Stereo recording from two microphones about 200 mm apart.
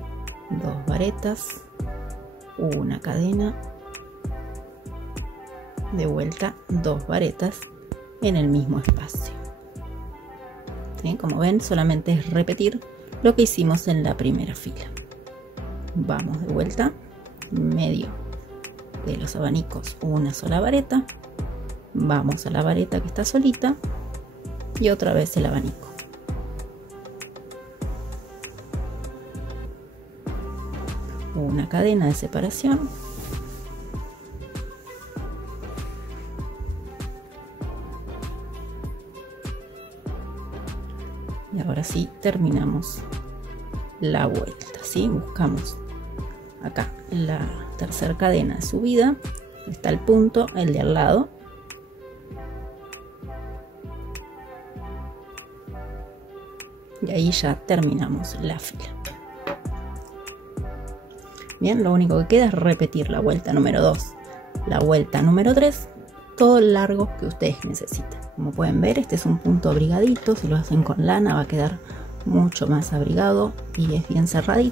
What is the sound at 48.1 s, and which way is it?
Speech, 25° right (ahead or behind).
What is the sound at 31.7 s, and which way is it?
Speech, 25° right (ahead or behind).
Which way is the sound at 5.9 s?
25° right (ahead or behind).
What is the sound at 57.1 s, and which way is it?
Speech, 25° right (ahead or behind).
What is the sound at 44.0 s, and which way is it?
Speech, 25° right (ahead or behind).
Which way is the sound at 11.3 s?
25° right (ahead or behind).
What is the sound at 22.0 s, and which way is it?
Speech, 25° right (ahead or behind).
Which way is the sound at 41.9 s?
30° right (ahead or behind).